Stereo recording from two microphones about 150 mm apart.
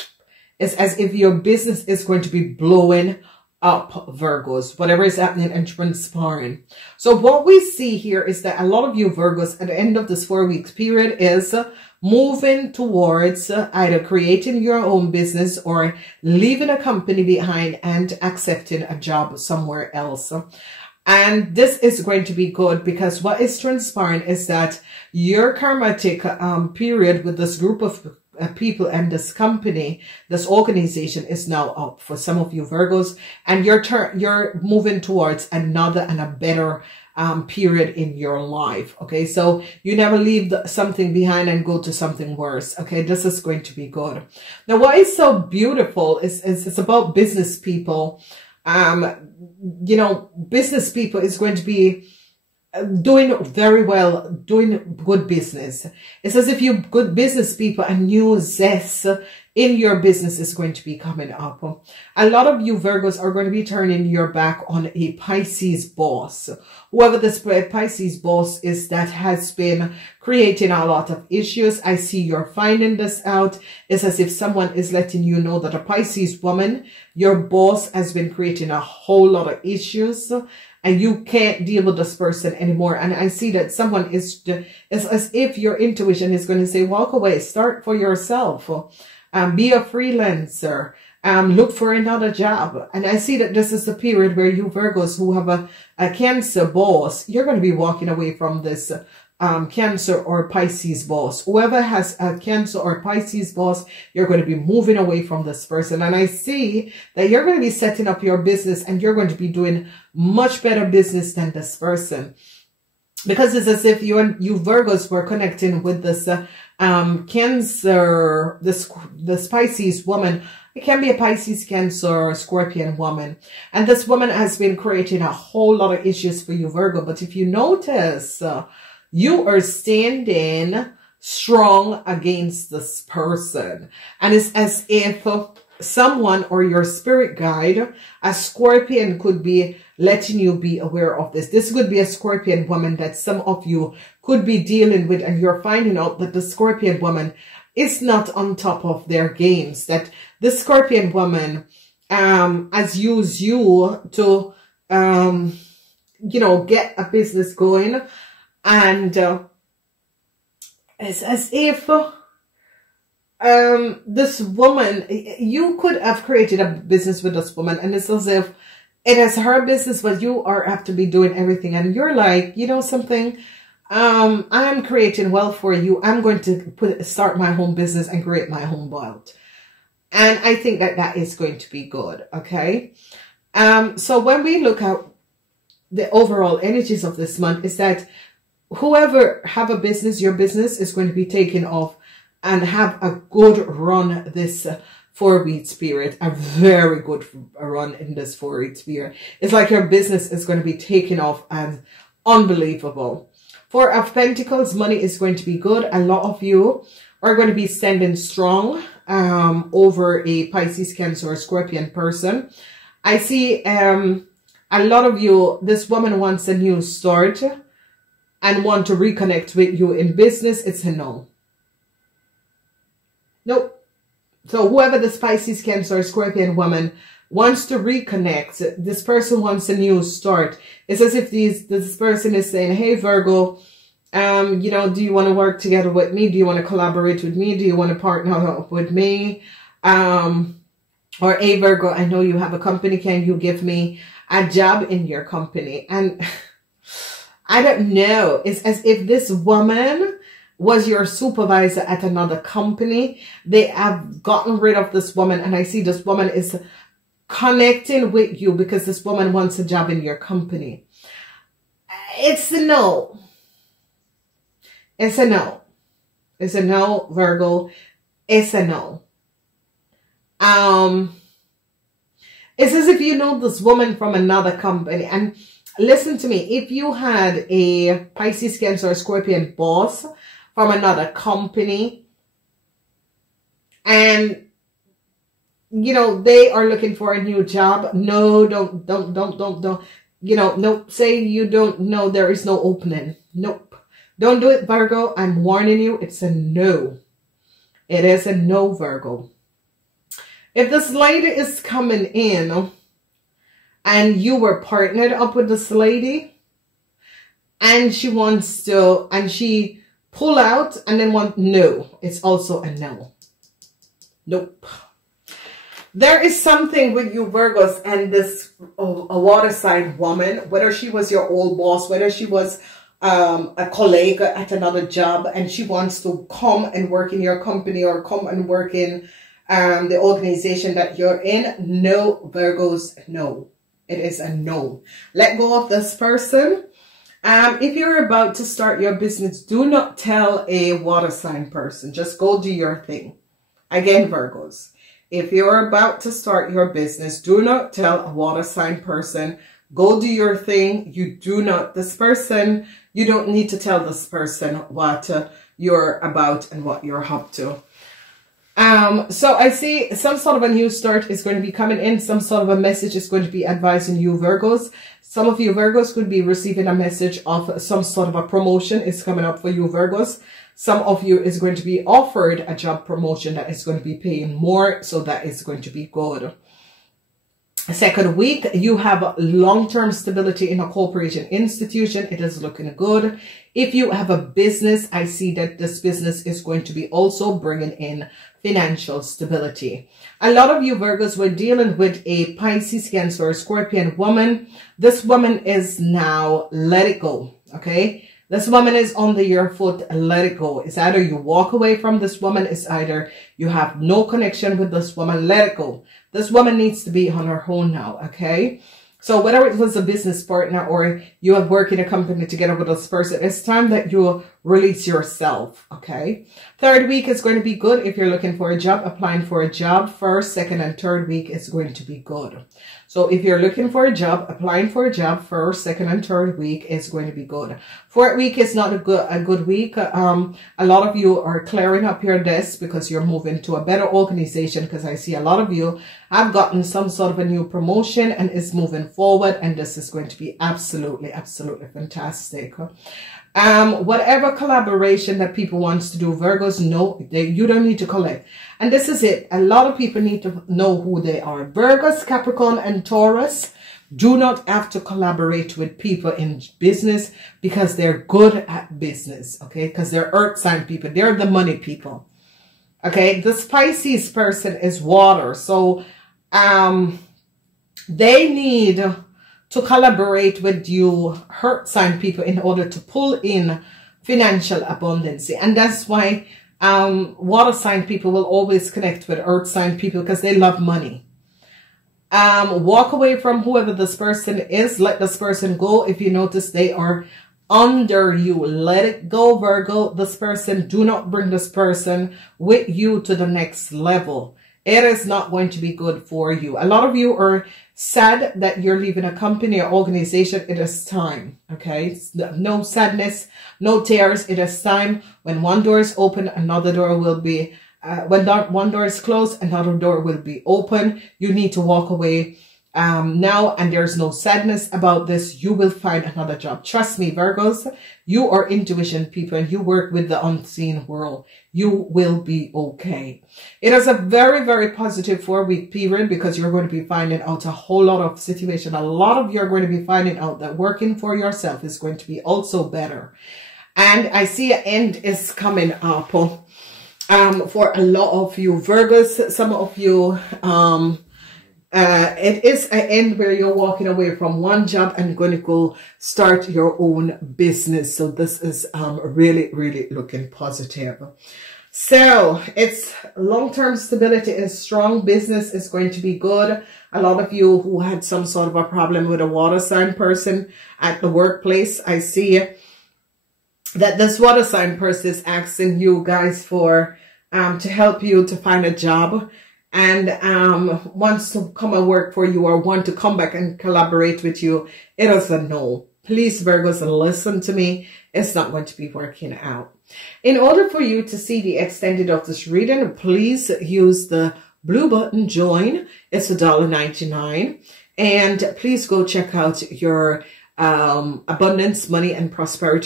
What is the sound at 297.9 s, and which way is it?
Speech, 40° right (ahead or behind).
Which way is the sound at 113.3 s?
45° right (ahead or behind).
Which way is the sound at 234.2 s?
50° right (ahead or behind).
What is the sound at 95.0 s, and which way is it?
Speech, 45° right (ahead or behind).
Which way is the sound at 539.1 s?
50° right (ahead or behind).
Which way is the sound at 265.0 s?
40° right (ahead or behind).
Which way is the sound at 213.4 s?
40° right (ahead or behind).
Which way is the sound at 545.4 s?
50° right (ahead or behind).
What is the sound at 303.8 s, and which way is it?
Speech, 35° right (ahead or behind).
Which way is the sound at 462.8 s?
40° right (ahead or behind).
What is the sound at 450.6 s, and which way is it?
Speech, 35° right (ahead or behind).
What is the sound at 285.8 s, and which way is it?
Speech, 35° right (ahead or behind).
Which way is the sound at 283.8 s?
35° right (ahead or behind).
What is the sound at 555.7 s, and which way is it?
Speech, 65° right (ahead or behind).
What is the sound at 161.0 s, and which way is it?
Speech, 45° right (ahead or behind).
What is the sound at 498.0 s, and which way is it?
Speech, 45° right (ahead or behind).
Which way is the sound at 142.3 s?
45° right (ahead or behind).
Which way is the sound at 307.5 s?
40° right (ahead or behind).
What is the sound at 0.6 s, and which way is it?
Speech, 45° right (ahead or behind).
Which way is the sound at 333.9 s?
45° right (ahead or behind).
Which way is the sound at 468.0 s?
40° right (ahead or behind).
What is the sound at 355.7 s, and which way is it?
Speech, 45° right (ahead or behind).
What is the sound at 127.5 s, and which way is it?
Speech, 45° right (ahead or behind).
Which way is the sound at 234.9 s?
40° right (ahead or behind).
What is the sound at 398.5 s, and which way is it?
Speech, 45° right (ahead or behind).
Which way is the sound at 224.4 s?
35° right (ahead or behind).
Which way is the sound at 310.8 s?
40° right (ahead or behind).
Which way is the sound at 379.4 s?
40° right (ahead or behind).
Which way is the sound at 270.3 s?
40° right (ahead or behind).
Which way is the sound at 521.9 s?
45° right (ahead or behind).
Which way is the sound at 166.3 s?
40° right (ahead or behind).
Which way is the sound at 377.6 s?
40° right (ahead or behind).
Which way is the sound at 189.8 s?
40° right (ahead or behind).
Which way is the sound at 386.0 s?
45° right (ahead or behind).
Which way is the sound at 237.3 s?
40° right (ahead or behind).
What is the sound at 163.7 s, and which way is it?
Speech, 45° right (ahead or behind).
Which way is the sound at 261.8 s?
35° right (ahead or behind).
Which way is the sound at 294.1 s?
35° right (ahead or behind).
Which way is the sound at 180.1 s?
45° right (ahead or behind).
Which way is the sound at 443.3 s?
45° right (ahead or behind).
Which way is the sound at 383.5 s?
40° right (ahead or behind).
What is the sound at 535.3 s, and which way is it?
Speech, 65° right (ahead or behind).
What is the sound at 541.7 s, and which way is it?
Speech, 50° right (ahead or behind).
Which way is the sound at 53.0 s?
45° right (ahead or behind).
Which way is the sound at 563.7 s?
55° right (ahead or behind).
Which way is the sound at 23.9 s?
45° right (ahead or behind).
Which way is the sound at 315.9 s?
45° right (ahead or behind).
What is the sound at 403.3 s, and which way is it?
Speech, 40° right (ahead or behind).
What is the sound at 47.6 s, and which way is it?
Speech, 45° right (ahead or behind).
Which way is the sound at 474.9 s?
45° right (ahead or behind).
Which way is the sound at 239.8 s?
40° right (ahead or behind).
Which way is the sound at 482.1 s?
45° right (ahead or behind).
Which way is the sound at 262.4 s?
40° right (ahead or behind).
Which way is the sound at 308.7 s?
35° right (ahead or behind).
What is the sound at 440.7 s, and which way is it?
Speech, 40° right (ahead or behind).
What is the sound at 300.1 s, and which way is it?
Speech, 35° right (ahead or behind).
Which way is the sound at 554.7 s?
50° right (ahead or behind).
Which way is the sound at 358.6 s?
55° right (ahead or behind).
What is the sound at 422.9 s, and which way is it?
Speech, 45° right (ahead or behind).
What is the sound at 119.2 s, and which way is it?
Speech, 45° right (ahead or behind).